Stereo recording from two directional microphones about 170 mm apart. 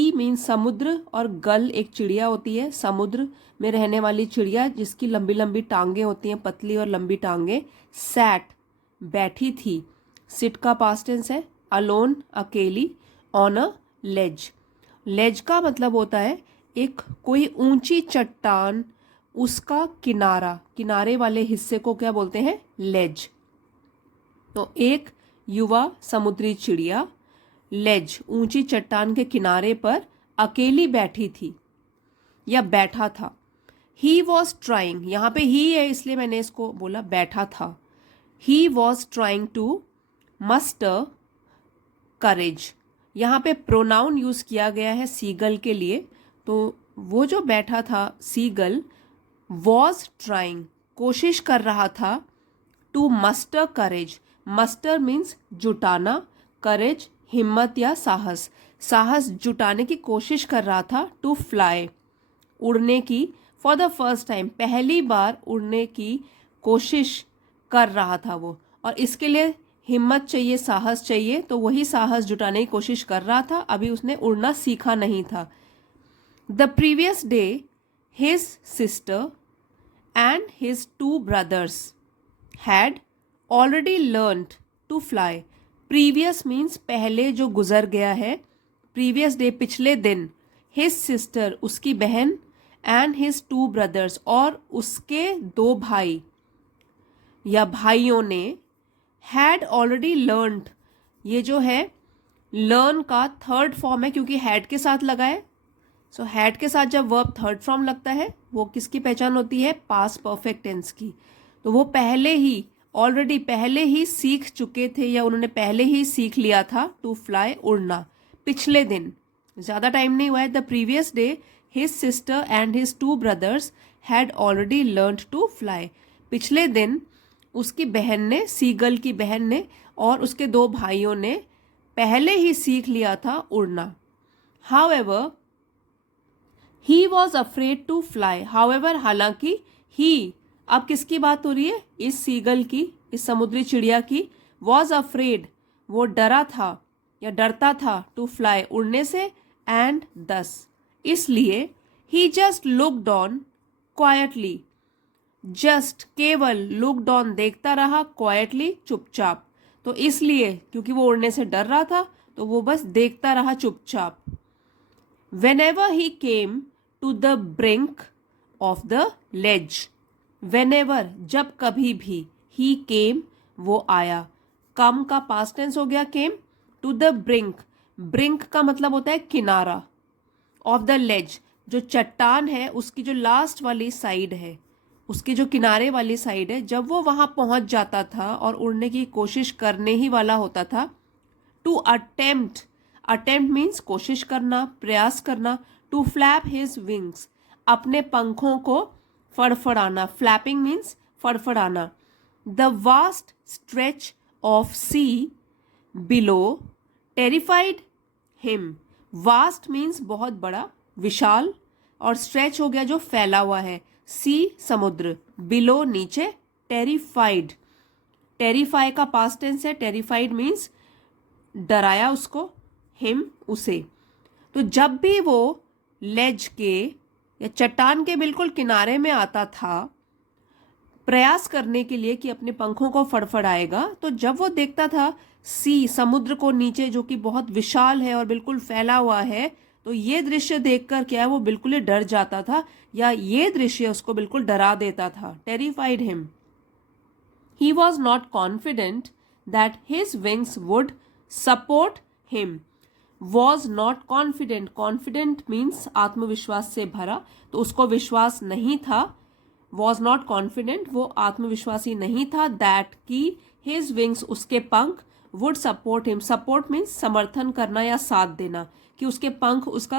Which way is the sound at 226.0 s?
45° right (ahead or behind).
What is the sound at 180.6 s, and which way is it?
A woman's voice, 45° right (ahead or behind).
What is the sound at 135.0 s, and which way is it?
Speech, 40° right (ahead or behind).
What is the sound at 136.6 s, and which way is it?
Speech, 25° right (ahead or behind).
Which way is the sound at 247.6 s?
35° right (ahead or behind).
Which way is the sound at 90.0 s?
50° right (ahead or behind).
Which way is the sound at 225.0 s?
45° right (ahead or behind).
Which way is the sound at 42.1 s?
40° right (ahead or behind).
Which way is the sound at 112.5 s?
45° right (ahead or behind).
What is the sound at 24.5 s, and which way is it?
A woman's voice, 40° right (ahead or behind).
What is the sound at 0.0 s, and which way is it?
A woman's voice, 35° right (ahead or behind).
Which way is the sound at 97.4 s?
45° right (ahead or behind).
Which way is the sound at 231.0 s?
40° right (ahead or behind).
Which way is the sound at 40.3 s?
40° right (ahead or behind).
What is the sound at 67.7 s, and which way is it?
A woman's voice, 35° right (ahead or behind).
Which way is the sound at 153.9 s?
40° right (ahead or behind).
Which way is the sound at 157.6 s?
45° right (ahead or behind).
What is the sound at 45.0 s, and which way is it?
A woman's voice, 40° right (ahead or behind).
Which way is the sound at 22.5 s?
35° right (ahead or behind).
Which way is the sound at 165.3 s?
40° right (ahead or behind).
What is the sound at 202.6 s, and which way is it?
A woman's voice, 45° right (ahead or behind).